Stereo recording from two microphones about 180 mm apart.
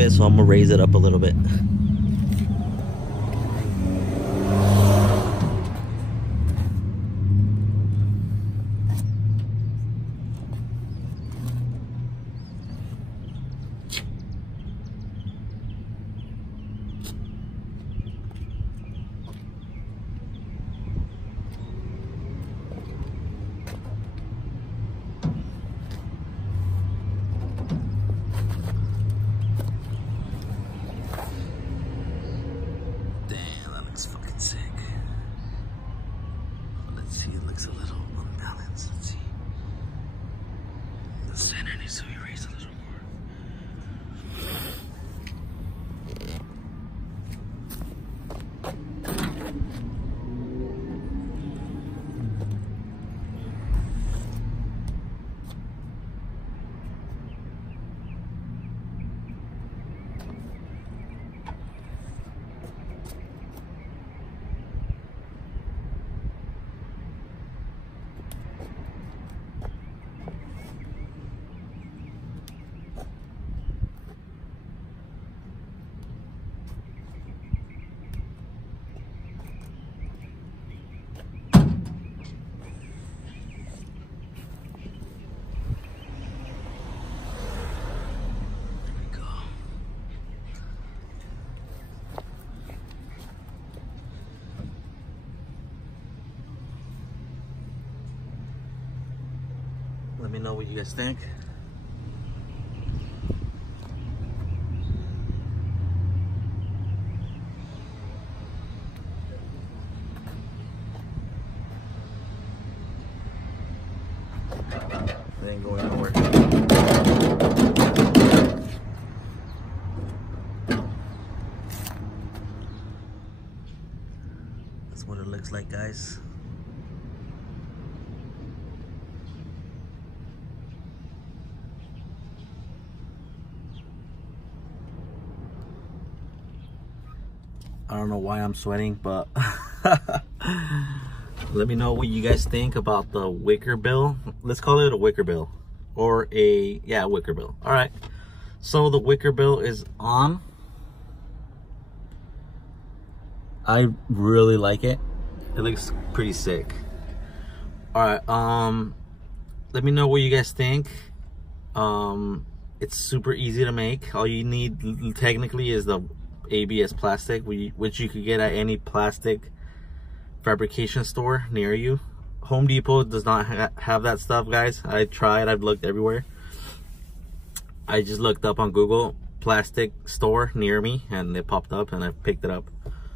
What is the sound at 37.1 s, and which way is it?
Vehicle, 10° left (ahead or behind).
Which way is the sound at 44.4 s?
15° right (ahead or behind).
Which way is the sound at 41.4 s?
5° right (ahead or behind).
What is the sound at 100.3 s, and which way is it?
Speech, 20° right (ahead or behind).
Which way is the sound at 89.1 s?
Centre (ahead or behind).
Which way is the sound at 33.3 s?
25° right (ahead or behind).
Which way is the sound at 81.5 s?
5° right (ahead or behind).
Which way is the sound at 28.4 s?
5° right (ahead or behind).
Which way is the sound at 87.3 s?
20° right (ahead or behind).